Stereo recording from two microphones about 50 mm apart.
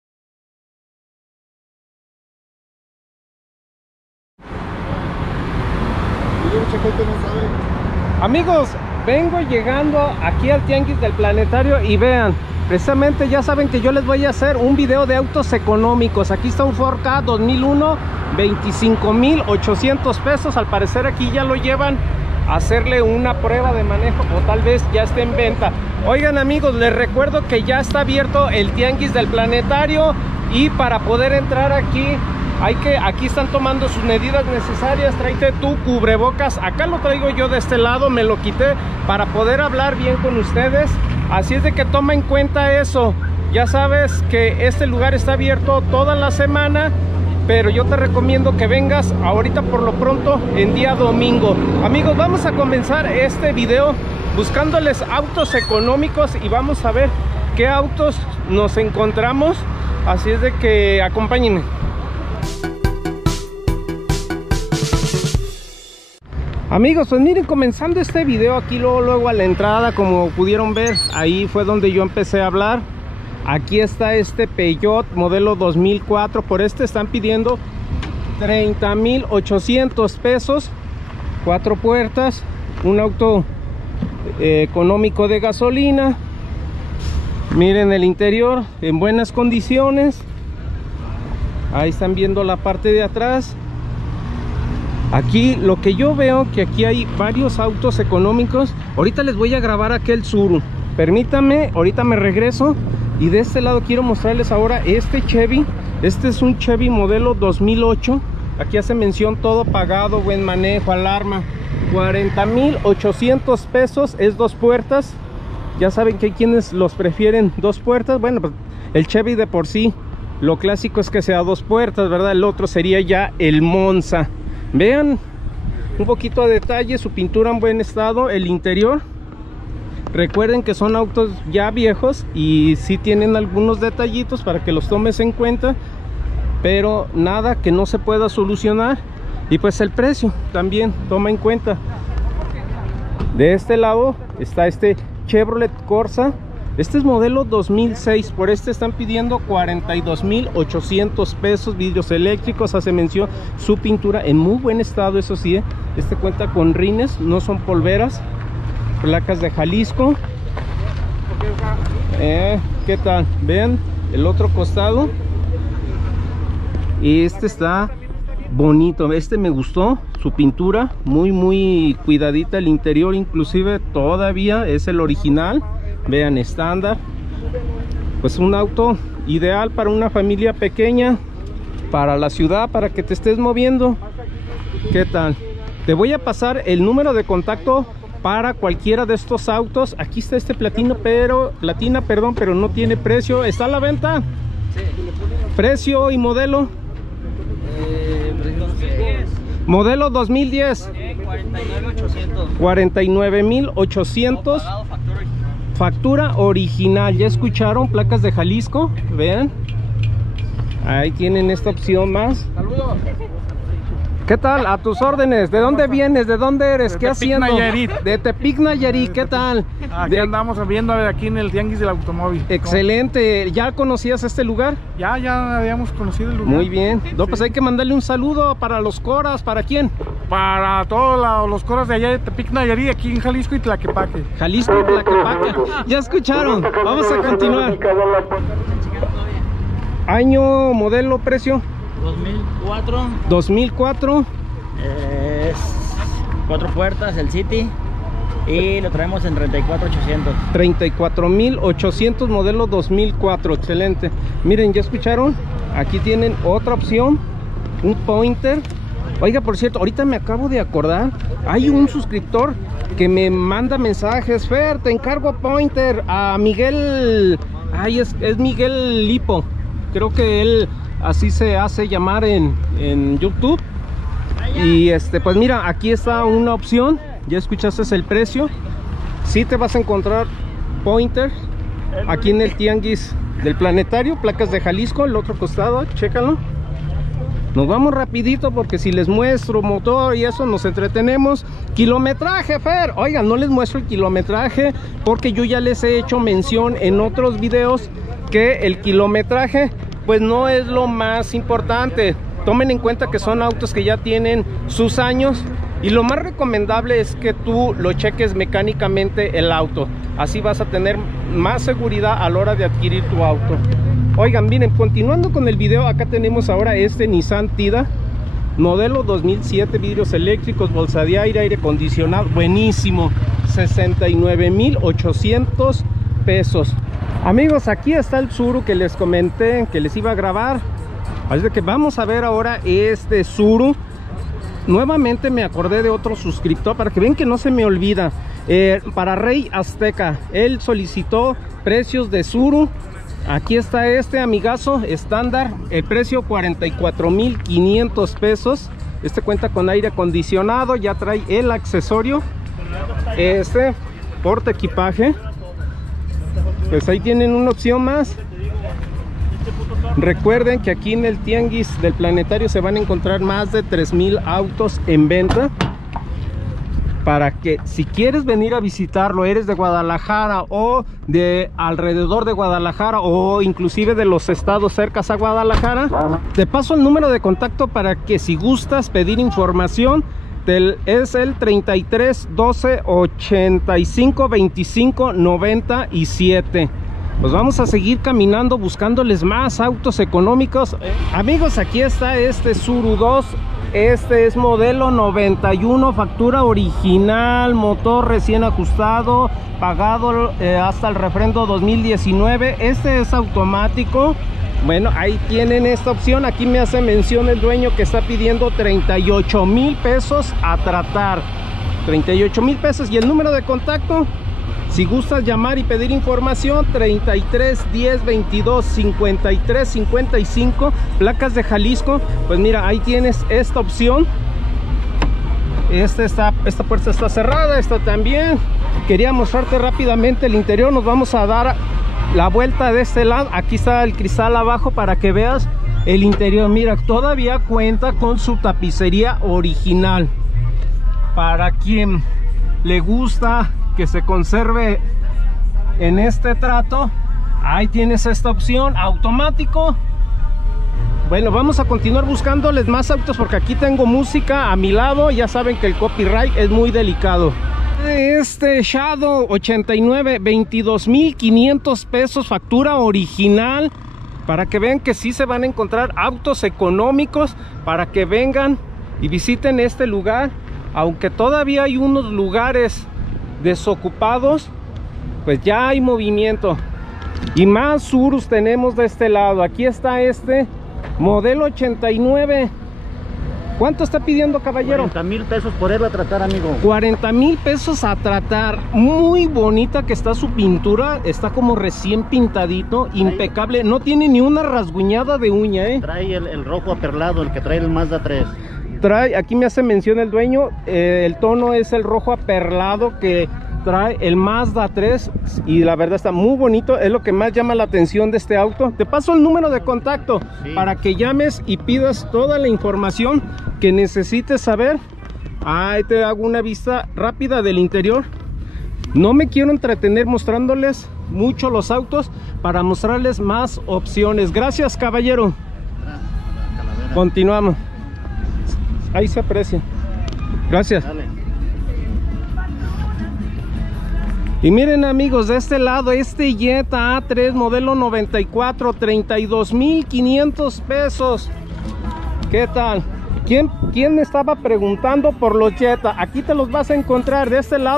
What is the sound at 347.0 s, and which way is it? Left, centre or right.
Speech, right.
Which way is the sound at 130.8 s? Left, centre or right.
Centre.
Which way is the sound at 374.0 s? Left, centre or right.
Centre.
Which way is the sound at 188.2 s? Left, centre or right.
Left.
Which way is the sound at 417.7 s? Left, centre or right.
Right.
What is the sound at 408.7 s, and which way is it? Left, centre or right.
Speech, right.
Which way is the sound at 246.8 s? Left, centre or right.
Right.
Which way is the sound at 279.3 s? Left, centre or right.
Left.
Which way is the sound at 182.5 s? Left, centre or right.
Centre.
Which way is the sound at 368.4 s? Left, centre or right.
Centre.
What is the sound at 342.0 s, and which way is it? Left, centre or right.
Speech, right.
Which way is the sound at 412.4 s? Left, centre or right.
Centre.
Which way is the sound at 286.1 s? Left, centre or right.
Right.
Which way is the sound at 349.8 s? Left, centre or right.
Left.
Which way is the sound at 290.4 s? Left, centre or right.
Right.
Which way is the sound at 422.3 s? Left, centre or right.
Right.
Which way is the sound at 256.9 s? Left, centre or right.
Right.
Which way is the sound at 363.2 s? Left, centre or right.
Right.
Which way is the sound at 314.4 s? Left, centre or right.
Right.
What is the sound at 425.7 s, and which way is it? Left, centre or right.
Speech, right.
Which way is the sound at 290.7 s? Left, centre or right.
Right.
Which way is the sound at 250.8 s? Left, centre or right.
Right.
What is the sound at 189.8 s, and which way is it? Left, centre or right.
Speech, left.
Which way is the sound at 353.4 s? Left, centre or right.
Centre.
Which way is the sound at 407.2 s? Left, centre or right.
Right.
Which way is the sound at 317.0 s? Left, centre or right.
Left.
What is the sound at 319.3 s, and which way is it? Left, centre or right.
Speech, right.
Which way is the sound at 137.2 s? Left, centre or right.
Right.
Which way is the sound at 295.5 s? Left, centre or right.
Right.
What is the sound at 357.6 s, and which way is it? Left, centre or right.
Speech, centre.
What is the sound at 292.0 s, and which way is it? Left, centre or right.
Speech, right.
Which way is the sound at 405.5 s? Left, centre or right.
Centre.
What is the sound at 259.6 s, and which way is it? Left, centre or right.
Speech, left.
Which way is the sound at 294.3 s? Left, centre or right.
Right.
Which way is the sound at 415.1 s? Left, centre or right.
Right.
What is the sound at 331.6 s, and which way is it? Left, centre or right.
Speech, right.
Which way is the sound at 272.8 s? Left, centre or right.
Right.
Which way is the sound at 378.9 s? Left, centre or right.
Right.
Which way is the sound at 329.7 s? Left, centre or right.
Left.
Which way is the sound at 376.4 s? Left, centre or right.
Right.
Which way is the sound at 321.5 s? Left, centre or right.
Right.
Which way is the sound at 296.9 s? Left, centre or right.
Centre.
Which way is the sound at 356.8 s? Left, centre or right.
Left.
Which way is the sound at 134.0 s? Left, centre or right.
Right.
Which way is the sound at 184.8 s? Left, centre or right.
Right.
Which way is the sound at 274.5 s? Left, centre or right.
Centre.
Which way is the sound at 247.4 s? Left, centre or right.
Right.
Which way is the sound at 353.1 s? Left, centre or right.
Centre.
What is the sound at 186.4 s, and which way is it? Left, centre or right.
Speech, left.